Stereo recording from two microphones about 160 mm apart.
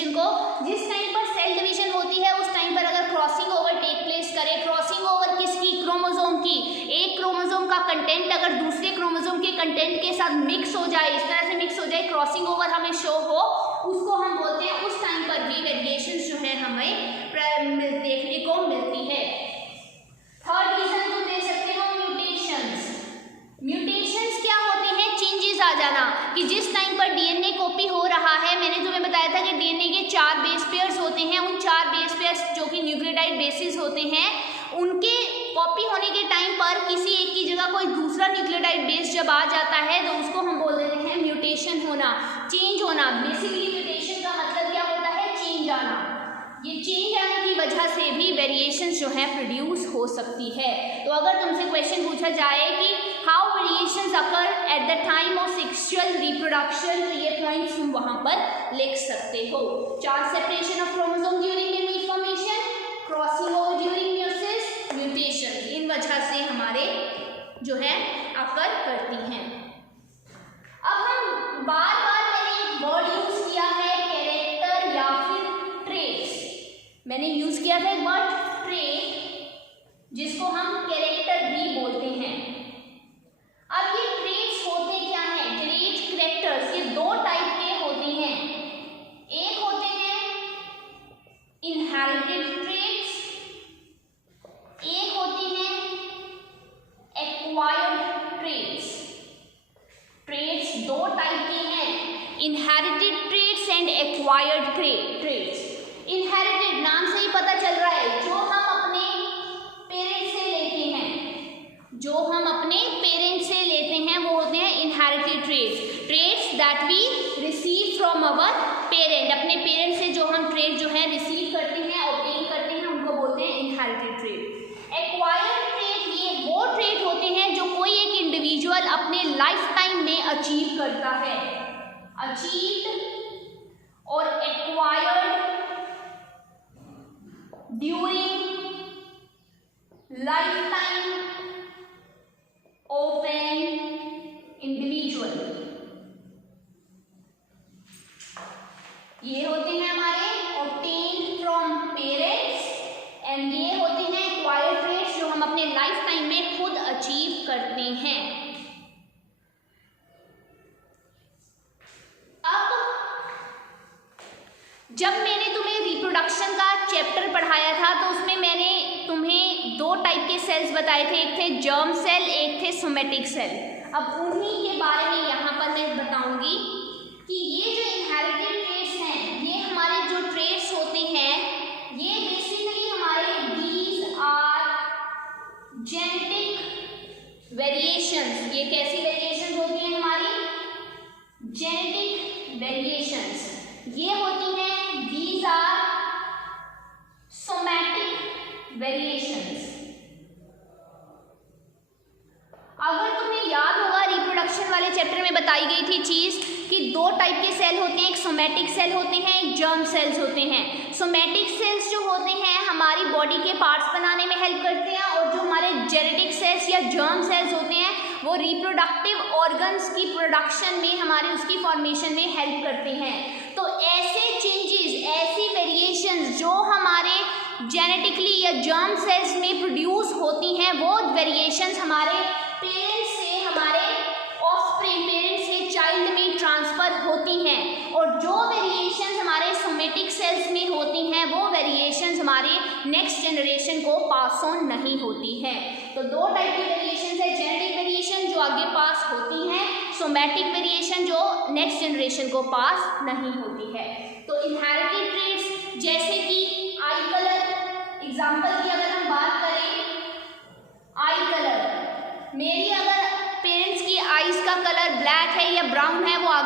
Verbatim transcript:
को जिस टाइम पर सेल डिवीजन होती है उस टाइम पर अगर क्रॉसिंग ओवर टेक प्लेस करे, क्रॉसिंग ओवर किसकी, क्रोमोसोम की, एक क्रोमोसोम का कंटेंट अगर दूसरे क्रोमोसोम के कंटेंट के साथ मिक्स हो जाए, इस तरह से मिक्स हो जाए, क्रॉसिंग ओवर हमें शो हो, उसको हम बोलते हैं, उस टाइम पर भी वेरिएशन जो है हमें देखने को मिलती है। थर्ड रीजन तो दे सकते हो म्यूटेशंस। म्यूटेशंस क्या होते हैं, चेंजेस आ जाना, कि जिस टाइम पर डीएनए कॉपी हो रहा है, मैंने तुम्हें बताया था कि डीएनए के चार बेस पेयर्स होते हैं, उन चार बेस पेयर्स जो कि न्यूक्लियोटाइड बेसिस होते हैं, उनके कॉपी होने के टाइम पर किसी एक की जगह कोई दूसरा न्यूक्लियोटाइड बेस जब आ जाता है तो उसको हम बोल देते हैं म्यूटेशन होना, चेंज होना। बेसिकली म्यूटेशन का मतलब क्या होता है, चेंज आना। ये चेंज आने की वजह से भी वेरिएशन जो है प्रोड्यूस हो सकती है। तो अगर तुमसे क्वेश्चन पूछा जाए कि how variations occur at the time of sexual reproduction, तो ये पॉइंट्स तुम वहां पर लिख सकते हो। चार separation of chromosome during DNA formation, crossing over during mutation, mutation, इन वजह से हमारे जो है अकर करती हैं। अब हम बार बार मैंने एक वर्ड यूज किया है, कैरेक्टर या फिर ट्रेट्स। मैंने यूज किया था एक वर्ड ट्रेट, जिसको हम कैरेक्टर भी बोलते हैं। अब ये ट्रेट्स होते क्या हैं, ट्रेट, कैरेक्टर्स, ये दो टाइप के होते हैं। एक होते हैं इनहेरिटेड ट्रेट्स, एक होती हैं एक्वायर्ड ट्रेट्स। ट्रेट्स दो टाइप के हैं, inherited traits and acquired traits. Inherited नाम से ही पता चल रहा है, जो हम अपने पेरेंट्स से लेते हैं, जो हम अपने पेरेंट्स से लेते हैं वो होते हैं inherited traits. Traits that we receive from our parent, अपने पेरेंट्स से जो हम ट्रेट जो है रिसीव करते हैं, ऑब्टेन करते हैं, उनको बोलते हैं इनहेरिटेड ट्रेट। एक्वायर्ड ट्रेट ये वो ट्रेट होते हैं जो कोई एक इंडिविजुअल अपने लाइफ टाइम में अचीव करता है। अचीव्ड और acquired during life time of an individual, ये होते हैं हमारे ऑब्टेन्ड फ्रॉम पेरेंट्स, एंड ये होते हैं एक्वायर्ड ट्रेट्स जो हम अपने लाइफ टाइम में खुद अचीव करते हैं। अब जब मैंने तुम्हें रिप्रोडक्शन का चैप्टर पढ़ाया था तो उसमें मैंने तुम्हें दो टाइप के सेल्स बताए थे, एक थे जर्म सेल, एक थे सोमेटिक सेल। अब उन्हीं के बारे में यहाँ पर मैं बताऊंगी कि ये जो इनहेरिटेड ट्रेट्स हैं, ये हमारे जो ट्रेट्स होते हैं, ये बेसिकली हमारे दीज आर जेनेटिक वेरिएशंस। ये कैसी वेरिएशंस होती हैं हमारी, जेनेटिक वेरिएशंस। ये होती हैं दीज आर सोमैटिक वेरिएशंस। अगर तुम्हें याद होगा रिप्रोडक्शन वाले चैप्टर में बताई गई थी चीज कि दो टाइप के सेल होते हैं, एक सोमैटिक सेल होते हैं, एक जर्म सेल्स होते हैं। सोमैटिक सेल्स जो होते हैं हमारी बॉडी के पार्ट्स बनाने में हेल्प करते हैं, और जो हमारे जेनेटिक सेल्स या जर्म सेल्स होते हैं वो रिप्रोडक्टिव ऑर्गन्स की प्रोडक्शन में, हमारे उसकी फॉर्मेशन में हेल्प करते हैं। तो ऐसे चेंजेस, ऐसी वेरिएशंस जो हमारे जेनेटिकली या जर्म सेल्स में प्रोड्यूस होती हैं, वो वेरिएशंस हमारे पेरेंट्स से हमारे ऑफस्प्रिंग, पेरेंट्स से चाइल्ड में ट्रांसफर होती हैं। और जो वेरिएशंस हमारे सोमेटिक सेल्स में होती हैं वो वेरिएशंस हमारे नेक्स्ट जनरेशन को पास ऑन नहीं होती हैं। तो दो टाइप की वेरिएशंस है, जेनेटिक वेरिएशन जो आगे पास होती हैं, सोमैटिक वेरिएशन जो नेक्स्ट जनरेशन को पास नहीं होती है। तो इनहेरिटेड ट्रेट्स जैसे कि आई कलर, एग्जाम्पल की अगर हम बात करें, आई कलर, मेरी अगर पेरेंट्स की आईज का कलर ब्लैक है या ब्राउन है, वो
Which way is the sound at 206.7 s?
15° right (ahead or behind).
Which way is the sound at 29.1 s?
Centre (ahead or behind).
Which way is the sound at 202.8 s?
10° left (ahead or behind).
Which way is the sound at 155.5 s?
30° right (ahead or behind).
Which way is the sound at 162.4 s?
30° right (ahead or behind).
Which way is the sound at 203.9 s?
5° right (ahead or behind).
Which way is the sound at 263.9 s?
5° right (ahead or behind).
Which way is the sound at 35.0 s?
Centre (ahead or behind).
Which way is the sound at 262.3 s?
15° right (ahead or behind).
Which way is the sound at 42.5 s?
10° right (ahead or behind).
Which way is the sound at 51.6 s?
10° right (ahead or behind).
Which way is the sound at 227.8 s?
5° right (ahead or behind).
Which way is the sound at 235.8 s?
20° right (ahead or behind).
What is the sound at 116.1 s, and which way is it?
A woman's voice, 35° right (ahead or behind).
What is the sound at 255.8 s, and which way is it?
A woman's voice, 25° right (ahead or behind).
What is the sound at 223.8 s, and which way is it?
Child singing, 15° right (ahead or behind).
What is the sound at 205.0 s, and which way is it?
A woman's voice, 5° right (ahead or behind).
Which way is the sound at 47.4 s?
15° right (ahead or behind).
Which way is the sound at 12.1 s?
5° right (ahead or behind).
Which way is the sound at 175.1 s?
25° right (ahead or behind).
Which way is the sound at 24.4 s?
15° right (ahead or behind).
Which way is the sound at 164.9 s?
Centre (ahead or behind).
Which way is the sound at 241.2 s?
10° right (ahead or behind).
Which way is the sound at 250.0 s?
Centre (ahead or behind).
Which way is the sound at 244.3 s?
15° right (ahead or behind).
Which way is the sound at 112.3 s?
30° right (ahead or behind).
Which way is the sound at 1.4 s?
15° right (ahead or behind).